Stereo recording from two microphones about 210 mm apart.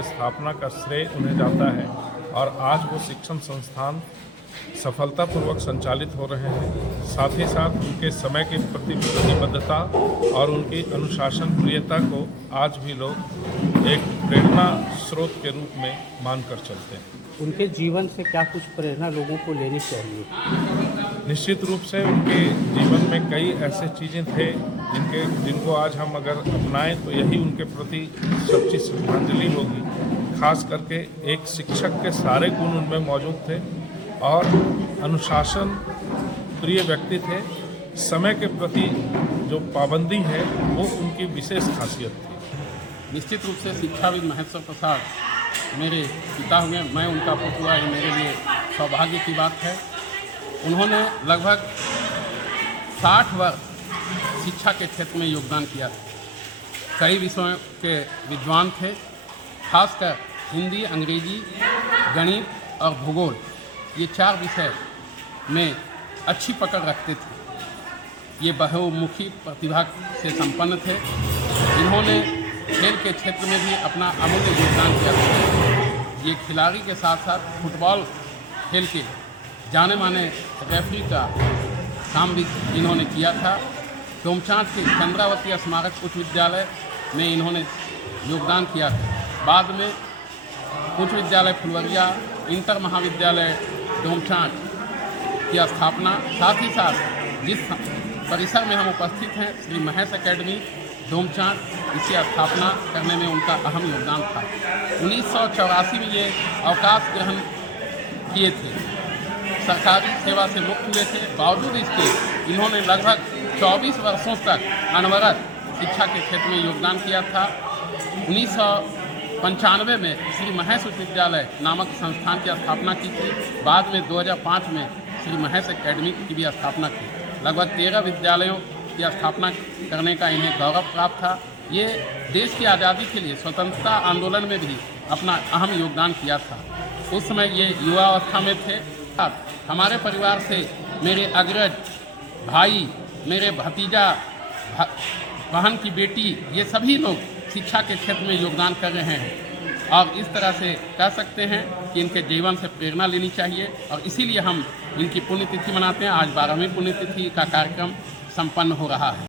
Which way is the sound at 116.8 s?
30° left (ahead or behind).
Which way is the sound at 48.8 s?
30° left (ahead or behind).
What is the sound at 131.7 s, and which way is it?
A man's voice, 30° left (ahead or behind).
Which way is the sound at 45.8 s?
35° left (ahead or behind).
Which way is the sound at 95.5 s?
30° left (ahead or behind).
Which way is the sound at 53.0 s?
30° left (ahead or behind).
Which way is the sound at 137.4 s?
30° left (ahead or behind).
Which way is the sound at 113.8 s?
30° left (ahead or behind).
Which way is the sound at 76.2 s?
30° left (ahead or behind).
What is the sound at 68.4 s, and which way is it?
Speech, 30° left (ahead or behind).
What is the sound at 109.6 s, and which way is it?
Speech, 30° left (ahead or behind).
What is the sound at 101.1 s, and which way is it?
Speech, 30° left (ahead or behind).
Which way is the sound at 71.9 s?
35° left (ahead or behind).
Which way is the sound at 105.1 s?
30° left (ahead or behind).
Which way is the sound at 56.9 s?
30° left (ahead or behind).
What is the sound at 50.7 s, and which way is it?
A man's voice, 30° left (ahead or behind).